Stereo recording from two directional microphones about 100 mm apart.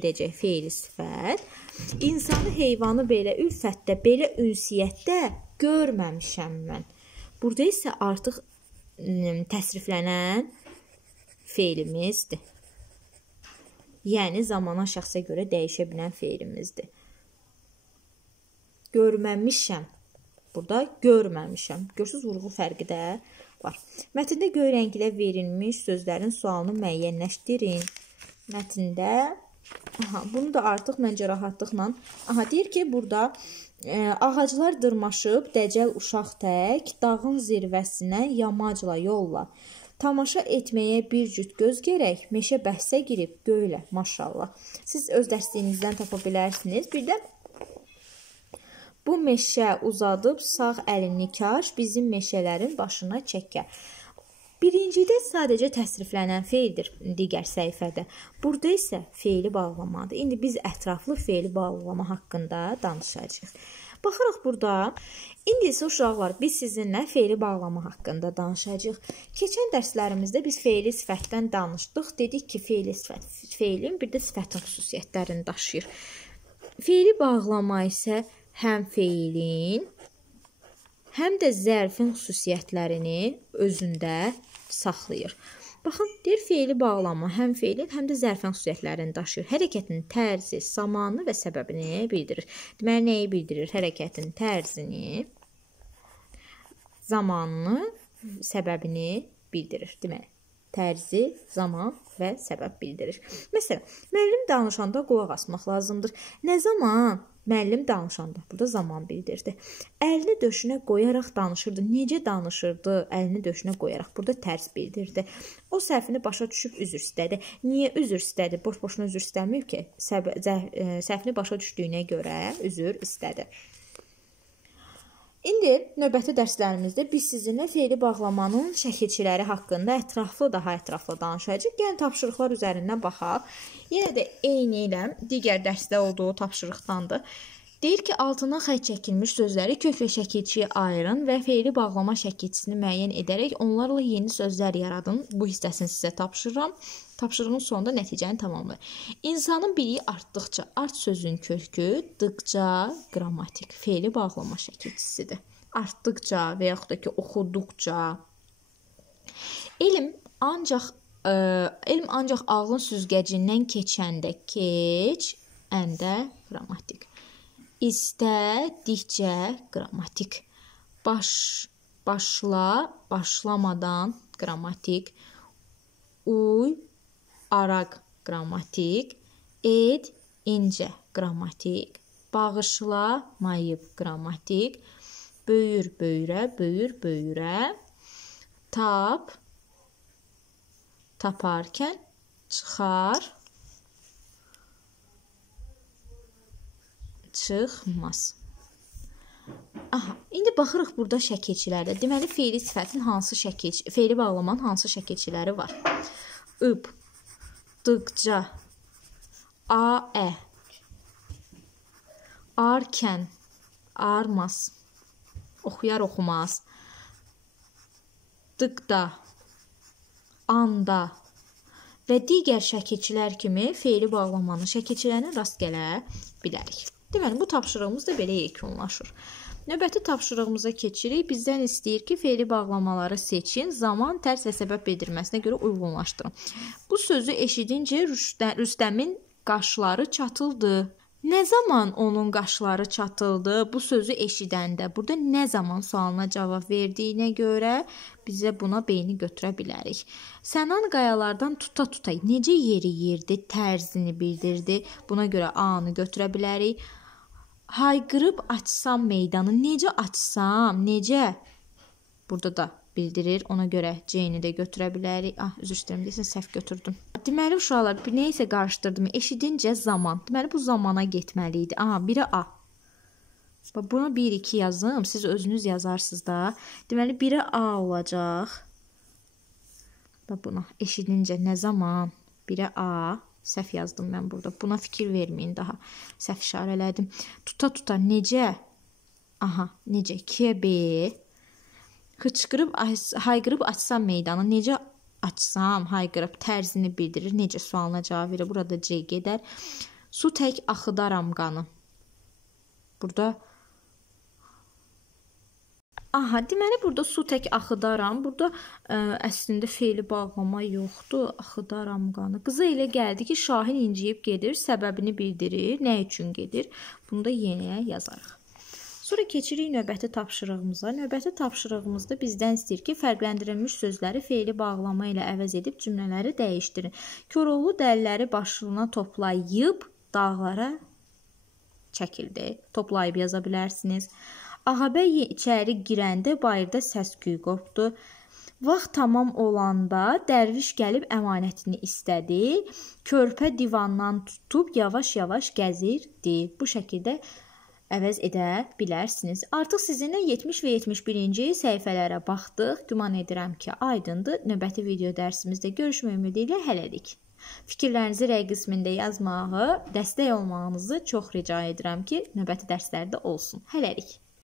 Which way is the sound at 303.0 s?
30° left (ahead or behind).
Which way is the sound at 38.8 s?
55° right (ahead or behind).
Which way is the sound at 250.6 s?
25° left (ahead or behind).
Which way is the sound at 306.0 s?
25° left (ahead or behind).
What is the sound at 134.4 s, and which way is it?
A woman's voice, 25° left (ahead or behind).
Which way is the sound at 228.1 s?
20° left (ahead or behind).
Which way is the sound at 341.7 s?
25° left (ahead or behind).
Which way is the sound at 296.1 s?
30° left (ahead or behind).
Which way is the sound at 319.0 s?
10° left (ahead or behind).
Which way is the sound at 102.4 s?
20° right (ahead or behind).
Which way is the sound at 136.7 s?
15° left (ahead or behind).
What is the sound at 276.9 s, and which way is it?
Speech, 10° left (ahead or behind).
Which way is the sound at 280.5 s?
30° left (ahead or behind).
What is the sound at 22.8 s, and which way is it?
Speech, 25° right (ahead or behind).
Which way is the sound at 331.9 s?
10° left (ahead or behind).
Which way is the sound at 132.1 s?
40° right (ahead or behind).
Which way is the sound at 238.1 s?
15° left (ahead or behind).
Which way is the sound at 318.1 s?
15° left (ahead or behind).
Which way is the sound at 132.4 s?
25° right (ahead or behind).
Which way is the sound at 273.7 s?
25° left (ahead or behind).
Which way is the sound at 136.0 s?
30° left (ahead or behind).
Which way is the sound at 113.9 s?
25° right (ahead or behind).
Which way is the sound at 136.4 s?
5° left (ahead or behind).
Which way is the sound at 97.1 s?
10° right (ahead or behind).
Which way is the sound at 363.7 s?
35° left (ahead or behind).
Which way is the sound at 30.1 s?
35° right (ahead or behind).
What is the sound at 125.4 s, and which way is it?
A woman's voice, 35° right (ahead or behind).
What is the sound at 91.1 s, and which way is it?
A woman's voice, 15° right (ahead or behind).